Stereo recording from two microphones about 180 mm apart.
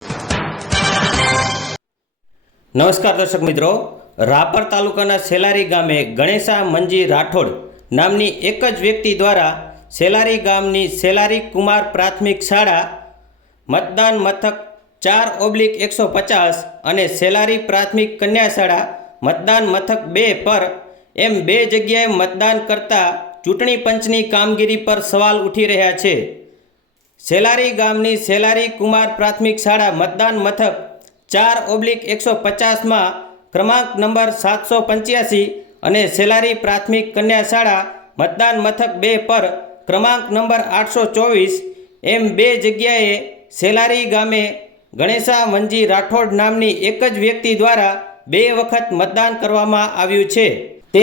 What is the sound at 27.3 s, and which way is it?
Speech, 45° left (ahead or behind).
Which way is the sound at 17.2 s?
45° left (ahead or behind).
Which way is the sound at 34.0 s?
45° left (ahead or behind).